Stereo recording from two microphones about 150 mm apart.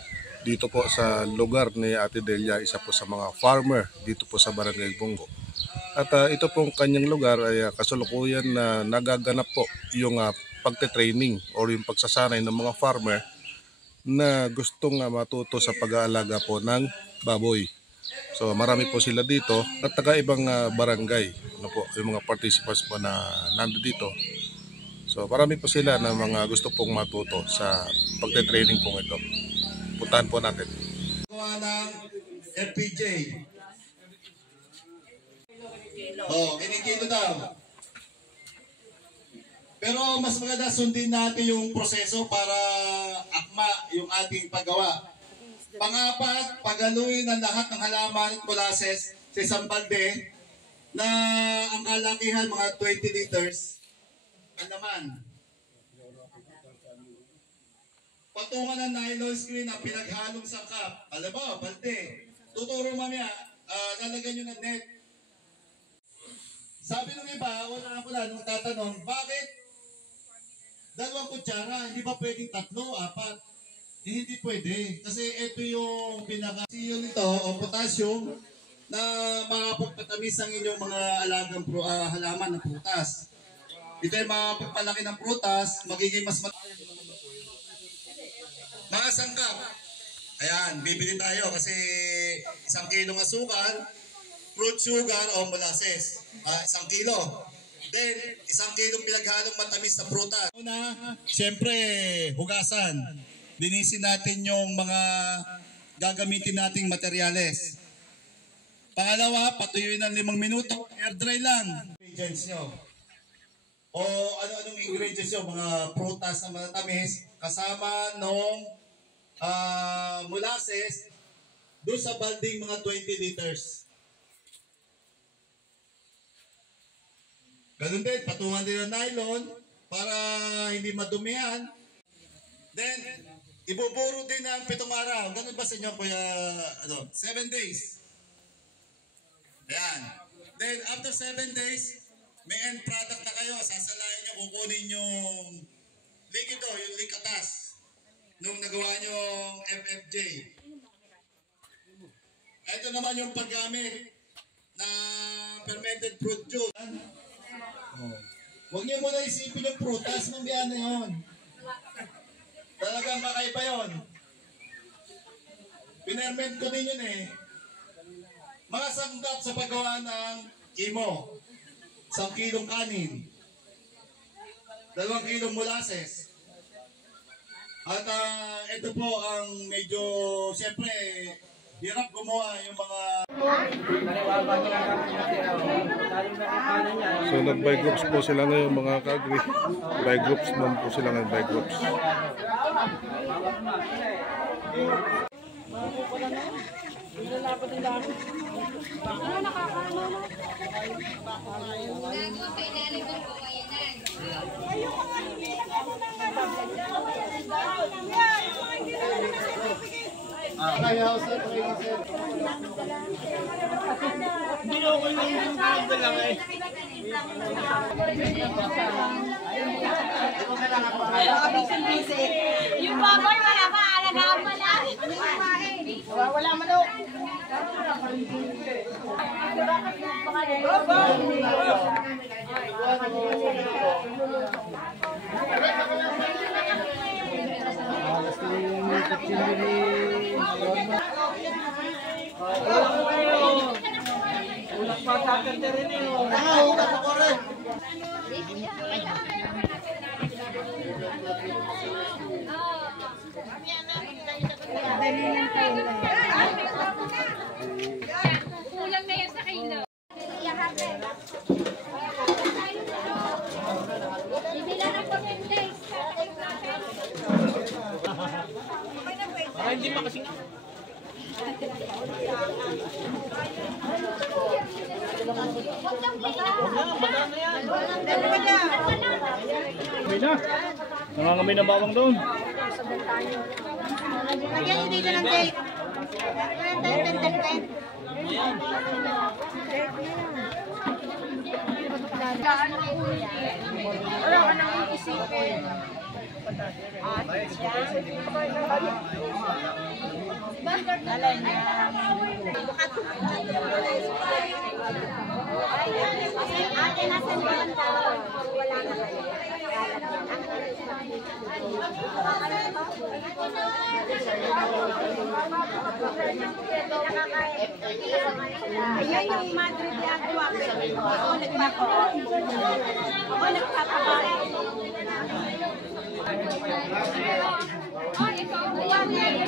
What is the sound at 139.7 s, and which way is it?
A man's voice, 70° left (ahead or behind).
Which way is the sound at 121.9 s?
35° right (ahead or behind).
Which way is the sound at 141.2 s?
80° left.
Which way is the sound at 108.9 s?
90° left.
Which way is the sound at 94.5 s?
65° left (ahead or behind).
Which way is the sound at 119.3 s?
20° right (ahead or behind).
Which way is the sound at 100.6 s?
65° left (ahead or behind).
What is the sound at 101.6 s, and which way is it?
A man's voice, 85° left.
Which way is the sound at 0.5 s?
10° left (ahead or behind).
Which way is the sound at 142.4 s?
85° left.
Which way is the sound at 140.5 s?
80° left.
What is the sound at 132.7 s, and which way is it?
A man's voice, 60° left (ahead or behind).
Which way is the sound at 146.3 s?
75° left (ahead or behind).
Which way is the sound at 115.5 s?
20° right (ahead or behind).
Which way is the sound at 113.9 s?
25° right (ahead or behind).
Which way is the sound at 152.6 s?
55° left (ahead or behind).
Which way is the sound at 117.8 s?
20° right (ahead or behind).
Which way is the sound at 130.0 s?
80° right.